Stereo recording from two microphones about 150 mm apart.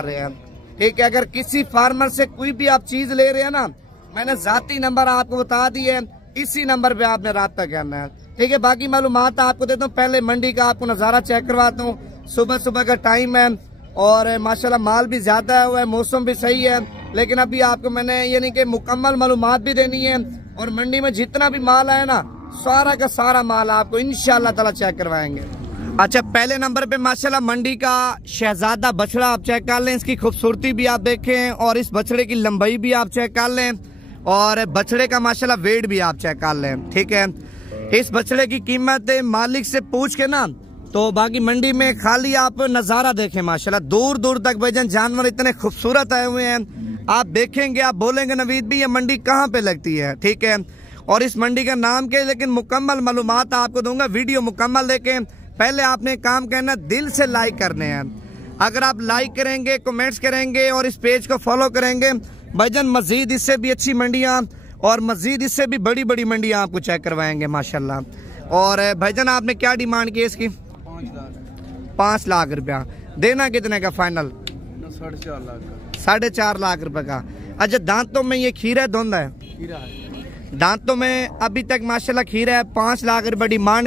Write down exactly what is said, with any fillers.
रहे हैं। ठीक है, अगर किसी फार्मर से कोई भी आप चीज ले रहे हैं ना, मैंने जाती नंबर आपको बता दिए, इसी नंबर पे आपने राब्ता करना है। ठीक है, बाकी मालूमात आपको देता हूँ। पहले मंडी का आपको नजारा चेक करवाता हूँ। सुबह सुबह का टाइम है और माशाल्लाह माल भी ज्यादा हुआ है, मौसम भी सही है, लेकिन अभी आपको मैंने यानी कि मुकम्मल मालूमात भी देनी है और मंडी में जितना भी माल आया ना, सारा का सारा माल आपको इंशाल्लाह ताला चेक करवाएंगे। अच्छा, पहले नंबर पे माशाल्लाह मंडी का शहजादा बछड़ा आप चेक कर लें, इसकी खूबसूरती भी आप देखें और इस बछड़े की लंबाई भी आप चेक कर लें और बछड़े का माशाल्लाह वेट भी आप चेक कर लें। ठीक है, इस बछड़े की कीमत मालिक से पूछ के ना, तो बाकी मंडी में खाली आप नजारा देखें माशाल्लाह, दूर दूर तक भाईजान जानवर इतने खूबसूरत आए हुए हैं। आप देखेंगे, आप बोलेंगे नवीद भी ये मंडी कहाँ पे लगती है। ठीक है, और इस मंडी का नाम क्या है, लेकिन मुकम्मल मालूमात आपको दूंगा। वीडियो मुकम्मल देखें। पहले आपने काम करना, दिल से लाइक करने हैं। अगर आप लाइक करेंगे, कमेंट्स करेंगे और इस पेज को फॉलो करेंगे भाईजान, मजीद इससे भी अच्छी मंडियां और मजीद इससे भी बड़ी बड़ी मंडियां आपको चेक करवाएंगे माशाल्लाह। और भाईजान आपने क्या डिमांड की इसकी? पाँच लाख रुपया। देना कितने का फाइनल? साढ़े चार लाख का। साढ़े चार लाख रुपए का। अच्छा, दांतों में ये खीरा धुंध है? खीरा है दांतों में अभी तक माशाल्लाह खीरा है। पाँच लाख रुपए डिमांड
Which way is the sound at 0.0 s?
25° left (ahead or behind).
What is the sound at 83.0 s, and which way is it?
A man's voice, centre (ahead or behind).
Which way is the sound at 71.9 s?
5° right (ahead or behind).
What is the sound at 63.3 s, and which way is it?
A man's voice, 15° left (ahead or behind).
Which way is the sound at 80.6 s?
Centre (ahead or behind).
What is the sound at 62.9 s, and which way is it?
Speech, 40° left (ahead or behind).